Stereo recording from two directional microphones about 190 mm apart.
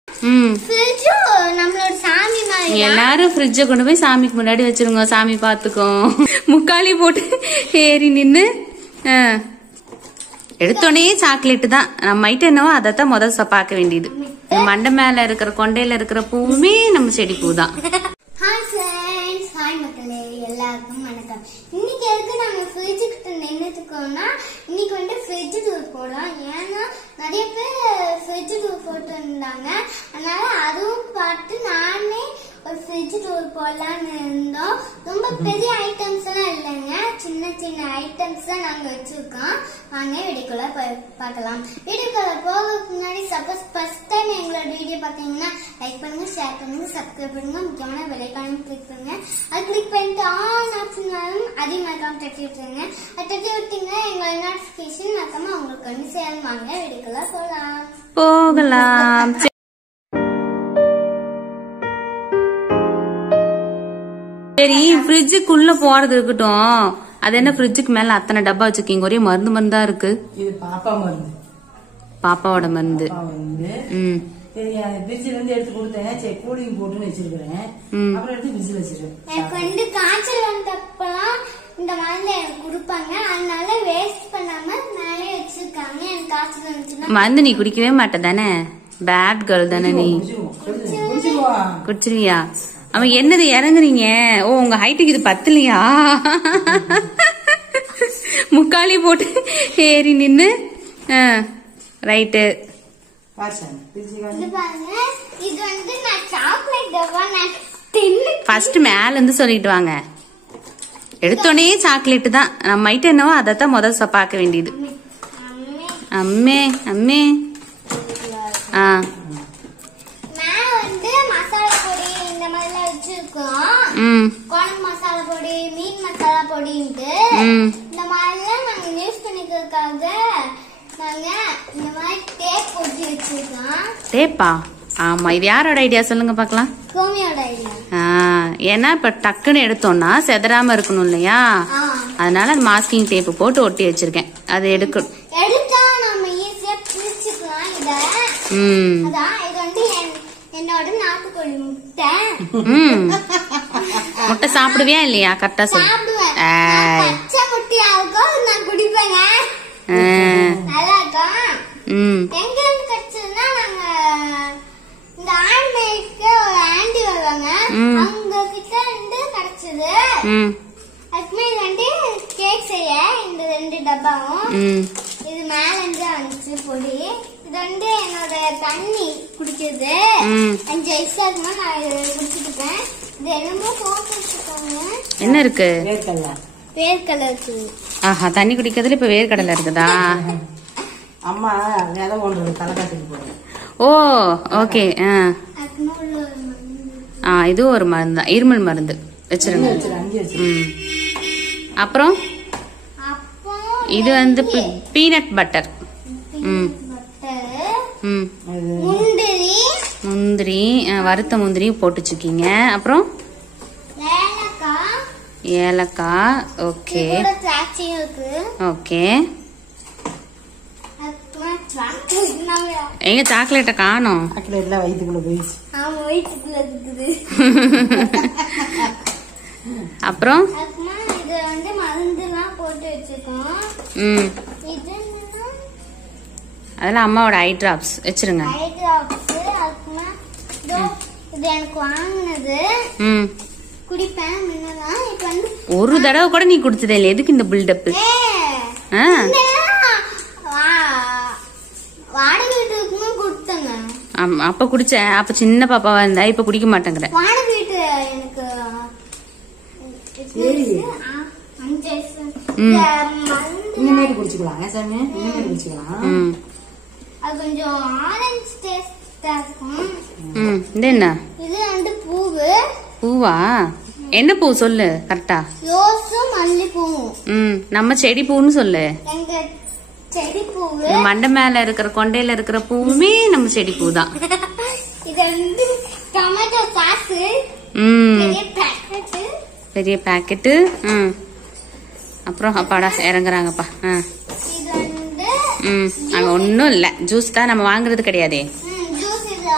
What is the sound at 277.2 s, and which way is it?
A woman's voice, 5° right (ahead or behind).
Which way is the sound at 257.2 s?
15° left (ahead or behind).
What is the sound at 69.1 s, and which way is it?
Speech, 5° left (ahead or behind).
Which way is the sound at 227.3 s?
Centre (ahead or behind).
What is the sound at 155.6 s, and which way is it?
A child's voice, 20° left (ahead or behind).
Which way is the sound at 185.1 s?
Centre (ahead or behind).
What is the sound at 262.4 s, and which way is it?
Babbling, 5° left (ahead or behind).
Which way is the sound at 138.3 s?
Centre (ahead or behind).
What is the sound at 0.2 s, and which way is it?
A woman's voice, centre (ahead or behind).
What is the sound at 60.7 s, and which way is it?
Music, centre (ahead or behind).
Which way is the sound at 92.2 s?
10° left (ahead or behind).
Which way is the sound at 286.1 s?
25° left (ahead or behind).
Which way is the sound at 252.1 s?
10° left (ahead or behind).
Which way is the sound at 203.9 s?
Centre (ahead or behind).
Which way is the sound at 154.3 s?
Centre (ahead or behind).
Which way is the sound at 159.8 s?
Centre (ahead or behind).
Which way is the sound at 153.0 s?
35° right (ahead or behind).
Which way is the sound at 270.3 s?
Centre (ahead or behind).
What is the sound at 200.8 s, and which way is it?
Music, 70° left (ahead or behind).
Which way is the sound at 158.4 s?
15° left (ahead or behind).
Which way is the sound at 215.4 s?
Centre (ahead or behind).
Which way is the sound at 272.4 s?
20° left (ahead or behind).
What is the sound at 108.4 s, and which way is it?
A woman's voice, 5° left (ahead or behind).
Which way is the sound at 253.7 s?
5° left (ahead or behind).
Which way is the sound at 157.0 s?
15° left (ahead or behind).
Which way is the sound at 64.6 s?
10° left (ahead or behind).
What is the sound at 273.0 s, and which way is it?
A woman's voice, 5° right (ahead or behind).